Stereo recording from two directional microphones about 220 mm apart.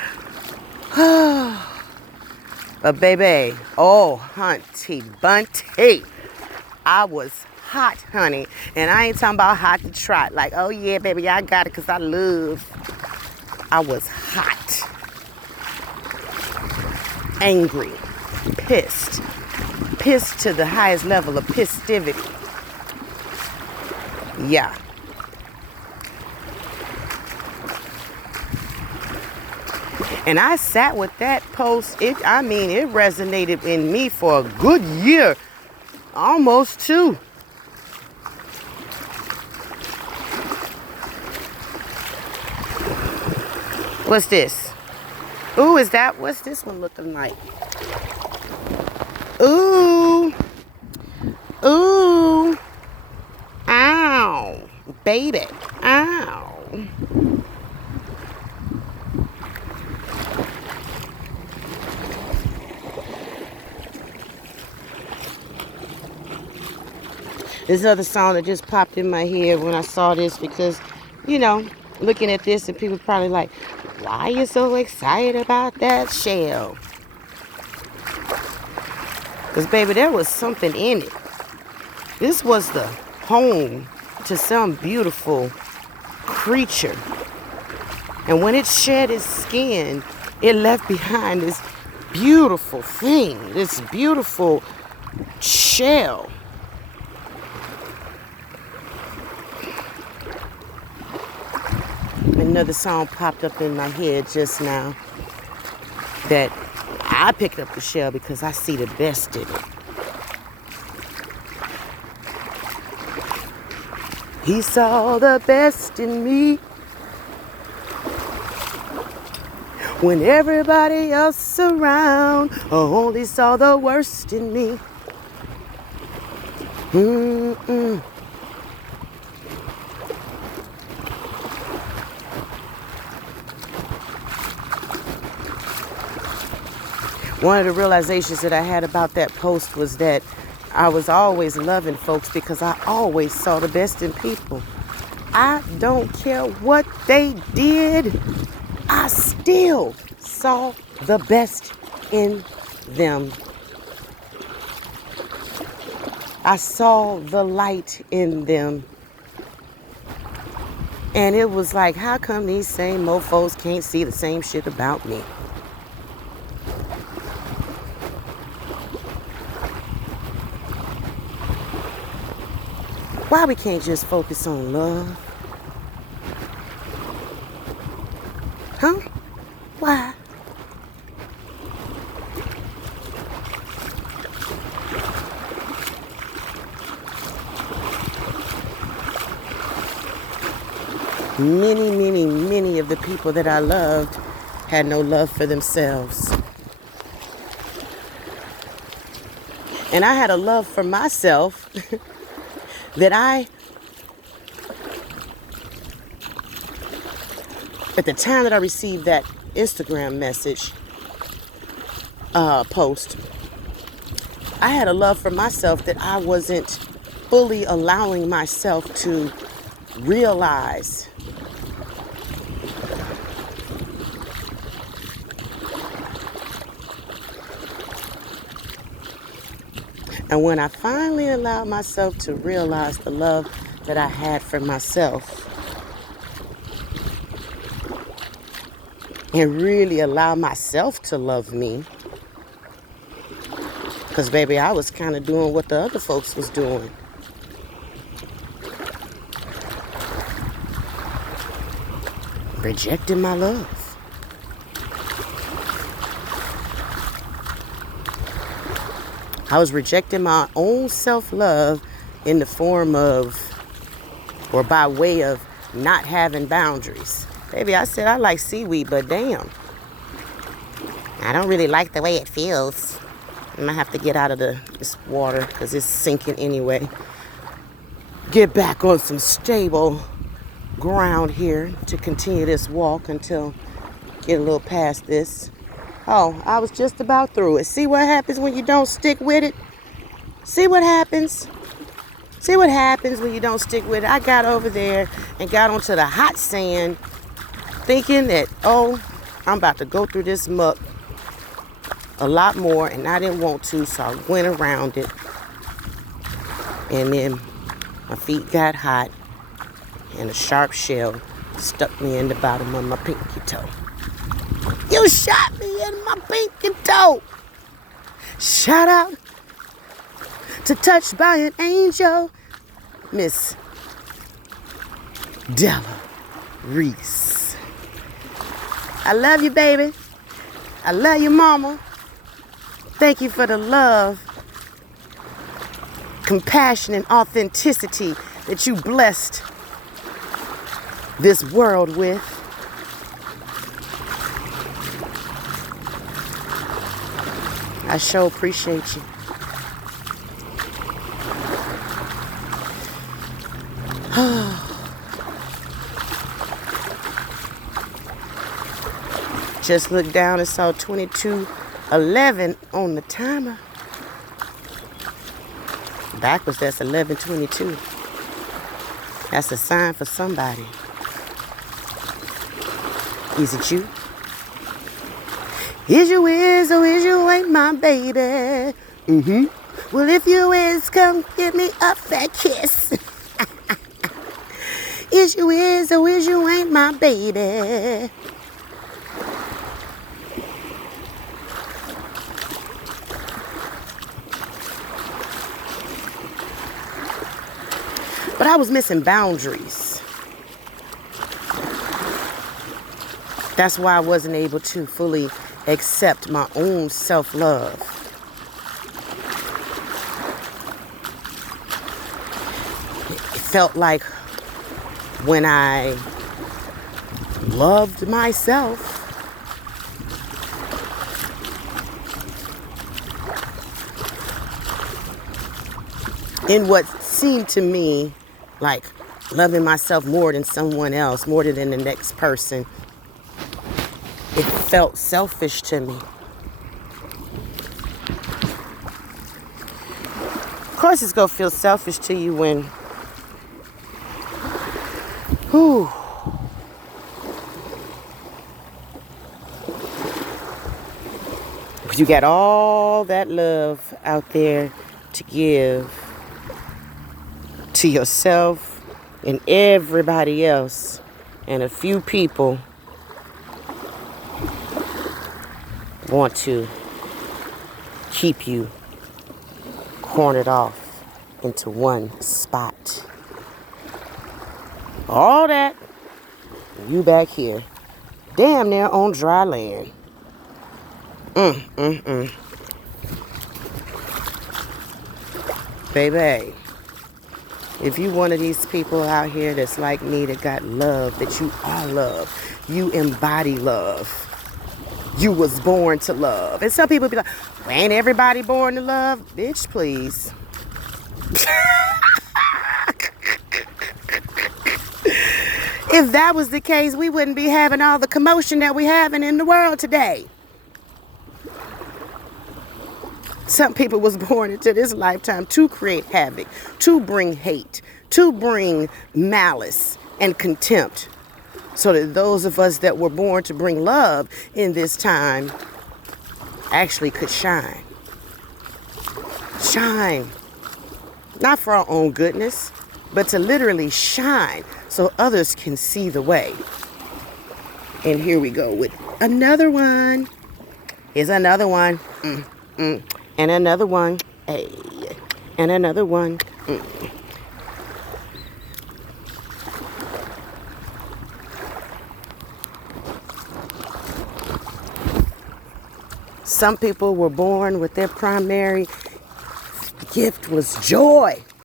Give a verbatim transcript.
But baby, oh, hunty bunty, I was hot, honey. And I ain't talking about hot to trot. Like, oh yeah, baby, I got it because I love. I was hot. Angry. Pissed. Pissed to the highest level of pistivity. Yeah. And I sat with that post. It, I mean, it resonated in me for a good year. Almost two. What's this? Ooh, is that, what's this one looking like? Ooh. Ooh. Ow. Baby. Ow. This other song that just popped in my head when I saw this because, you know, looking at this and people probably like, why are you so excited about that shell? Because, baby, there was something in it. This was the home to some beautiful creature. And when it shed its skin, it left behind this beautiful thing, this beautiful shell. Another song popped up in my head just now that I picked up the shell because I see the best in it. He saw the best in me when everybody else around only saw the worst in me. Mm-mm. One of the realizations that I had about that post was that I was always loving folks because I always saw the best in people. I don't care what they did. I still saw the best in them. I saw the light in them. And it was like, how come these same mofos can't see the same shit about me? Why we can't just focus on love? Huh? Why? Many, many, many of the people that I loved had no love for themselves. And I had a love for myself that I, at the time that I received that Instagram message uh, post, I had a love for myself that I wasn't fully allowing myself to realize. And when I finally allowed myself to realize the love that I had for myself and really allow myself to love me, because baby, I was kind of doing what the other folks was doing. Rejecting my love. I was rejecting my own self-love in the form of, or by way of, not having boundaries. Baby, I said I like seaweed, but damn, I don't really like the way it feels. I'm gonna have to get out of the this water because it's sinking anyway. Get back on some stable ground here to continue this walk until get a little past this. Oh, I was just about through it. See what happens when you don't stick with it? See what happens? See what happens when you don't stick with it. I got over there and got onto the hot sand thinking that, oh, I'm about to go through this muck a lot more, and I didn't want to, so I went around it. And then my feet got hot, and a sharp shell stuck me in the bottom of my pinky toe. You shot me in my pinky toe. Shout out to Touched by an Angel, Miss Della Reese. I love you, baby. I love you, mama. Thank you for the love, compassion, and authenticity that you blessed this world with. I sure appreciate you. Just looked down and saw twenty-two eleven on the timer. Backwards, that's eleven twenty-two. That's a sign for somebody. Is it you? Is you is or is you ain't my baby? Mm-hmm. Well, if you is, come give me a fat kiss. Is you is or is you ain't my baby? But I was missing boundaries. That's why I wasn't able to fully accept my own self-love. It felt like when I loved myself, in what seemed to me like loving myself more than someone else, more than the next person, it felt selfish to me. Of course it's gonna feel selfish to you when whew, you got all that love out there to give to yourself and everybody else, and a few people want to keep you cornered off into one spot. All that, you back here, damn near on dry land. Mm, mm, mm. Baby, if you one of these people out here that's like me, that got love, that you are love, you embody love. You was born to love. And some people be like, well, ain't everybody born to love? Bitch, please. If that was the case, we wouldn't be having all the commotion that we having in the world today. Some people was born into this lifetime to create havoc, to bring hate, to bring malice and contempt. So that those of us that were born to bring love in this time actually could shine. Shine. Not for our own goodness, but to literally shine so others can see the way. And here we go with another one. Here's another one. Mm, mm. And another one. Hey. And another one. Mm. Some people were born with their primary gift was joy.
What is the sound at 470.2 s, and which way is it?
Speech, 25° left (ahead or behind).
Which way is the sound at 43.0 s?
35° left (ahead or behind).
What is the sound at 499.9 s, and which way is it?
Speech, 40° left (ahead or behind).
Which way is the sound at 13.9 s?
40° left (ahead or behind).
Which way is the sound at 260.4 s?
40° left (ahead or behind).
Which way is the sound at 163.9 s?
40° left (ahead or behind).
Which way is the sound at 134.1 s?
25° right (ahead or behind).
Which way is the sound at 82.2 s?
35° left (ahead or behind).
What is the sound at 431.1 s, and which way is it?
Speech, 45° left (ahead or behind).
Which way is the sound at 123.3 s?
40° left (ahead or behind).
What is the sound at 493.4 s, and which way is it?
Speech, 40° left (ahead or behind).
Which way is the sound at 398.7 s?
65° left (ahead or behind).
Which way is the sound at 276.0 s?
50° left (ahead or behind).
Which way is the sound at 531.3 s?
65° left (ahead or behind).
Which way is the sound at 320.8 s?
60° left (ahead or behind).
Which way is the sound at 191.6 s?
50° left (ahead or behind).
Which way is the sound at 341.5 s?
45° left (ahead or behind).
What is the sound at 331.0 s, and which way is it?
Speech, 60° left (ahead or behind).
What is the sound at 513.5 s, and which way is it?
Speech, 60° left (ahead or behind).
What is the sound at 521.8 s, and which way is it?
Speech, 65° left (ahead or behind).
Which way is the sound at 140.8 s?
40° left (ahead or behind).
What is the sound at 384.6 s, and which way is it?
Speech, 65° left (ahead or behind).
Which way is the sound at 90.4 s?
35° left (ahead or behind).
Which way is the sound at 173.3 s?
45° left (ahead or behind).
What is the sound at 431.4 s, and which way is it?
Speech, 65° left (ahead or behind).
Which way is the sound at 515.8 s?
60° left (ahead or behind).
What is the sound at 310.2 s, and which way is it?
Speech, 30° left (ahead or behind).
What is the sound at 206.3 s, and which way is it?
Boat, 30° right (ahead or behind).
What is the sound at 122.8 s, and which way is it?
Speech, 20° left (ahead or behind).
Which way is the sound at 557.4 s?
40° left (ahead or behind).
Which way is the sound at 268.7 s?
45° left (ahead or behind).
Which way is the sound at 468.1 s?
25° left (ahead or behind).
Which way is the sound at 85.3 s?
10° left (ahead or behind).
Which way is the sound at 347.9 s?
60° left (ahead or behind).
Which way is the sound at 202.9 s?
70° left (ahead or behind).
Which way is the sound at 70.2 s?
Centre (ahead or behind).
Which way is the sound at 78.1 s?
15° right (ahead or behind).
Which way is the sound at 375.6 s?
60° left (ahead or behind).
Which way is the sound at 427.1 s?
65° left (ahead or behind).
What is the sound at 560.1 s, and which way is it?
Speech, 45° left (ahead or behind).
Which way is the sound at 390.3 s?
30° left (ahead or behind).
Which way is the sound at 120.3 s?
40° left (ahead or behind).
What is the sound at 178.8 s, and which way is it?
Speech, 45° left (ahead or behind).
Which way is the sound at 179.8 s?
50° left (ahead or behind).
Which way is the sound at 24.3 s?
40° left (ahead or behind).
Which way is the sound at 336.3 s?
60° left (ahead or behind).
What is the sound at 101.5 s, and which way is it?
Boat, 15° right (ahead or behind).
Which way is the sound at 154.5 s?
25° right (ahead or behind).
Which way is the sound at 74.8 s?
5° left (ahead or behind).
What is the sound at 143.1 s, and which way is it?
Speech, 45° left (ahead or behind).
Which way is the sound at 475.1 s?
30° left (ahead or behind).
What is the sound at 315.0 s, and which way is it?
Speech, 60° left (ahead or behind).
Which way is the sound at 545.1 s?
25° left (ahead or behind).